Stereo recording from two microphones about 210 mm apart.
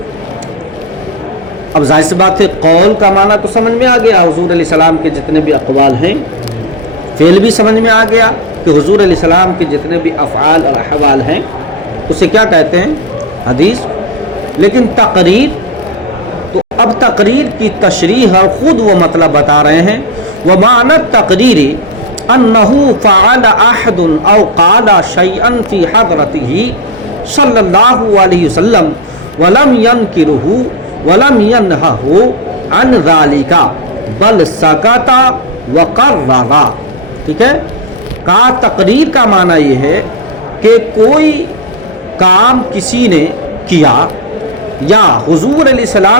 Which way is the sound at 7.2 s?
65° right (ahead or behind).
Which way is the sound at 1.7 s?
60° right (ahead or behind).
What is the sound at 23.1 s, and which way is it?
A man's voice, 60° right (ahead or behind).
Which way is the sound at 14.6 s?
60° right (ahead or behind).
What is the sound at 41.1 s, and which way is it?
A man's voice, 65° right (ahead or behind).